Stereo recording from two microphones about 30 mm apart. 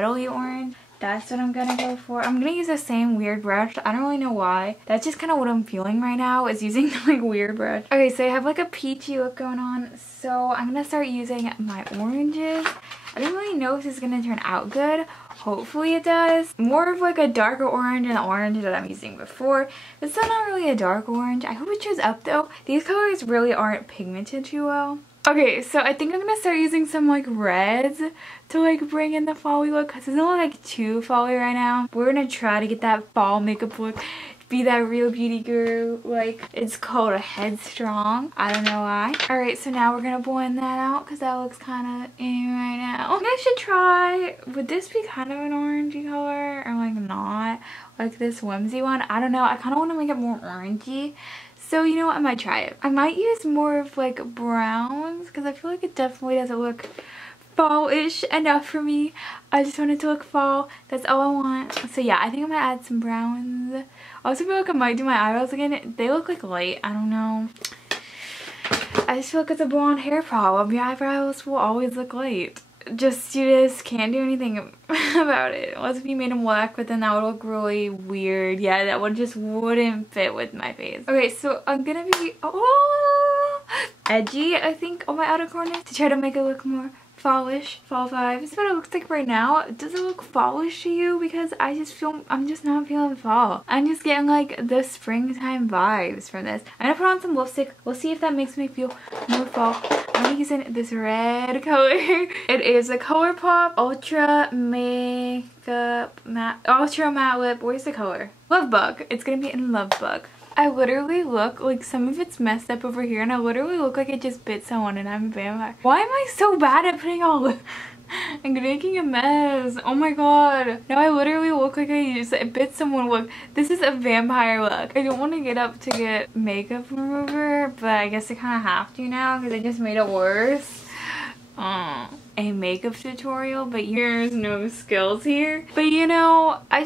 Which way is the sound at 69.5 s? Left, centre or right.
Centre.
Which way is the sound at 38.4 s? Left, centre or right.
Centre.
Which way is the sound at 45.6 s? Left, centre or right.
Centre.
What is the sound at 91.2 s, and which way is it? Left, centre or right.
Speech, centre.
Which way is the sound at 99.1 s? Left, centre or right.
Left.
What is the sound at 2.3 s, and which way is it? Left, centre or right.
Speech, centre.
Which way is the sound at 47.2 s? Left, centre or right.
Centre.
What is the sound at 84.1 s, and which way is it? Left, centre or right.
Speech, centre.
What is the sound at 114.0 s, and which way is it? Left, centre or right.
A woman's voice, centre.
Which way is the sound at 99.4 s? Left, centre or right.
Centre.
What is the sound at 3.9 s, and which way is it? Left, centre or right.
Speech, centre.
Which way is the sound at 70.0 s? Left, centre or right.
Centre.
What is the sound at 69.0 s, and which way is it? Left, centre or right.
Speech, centre.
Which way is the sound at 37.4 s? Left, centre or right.
Centre.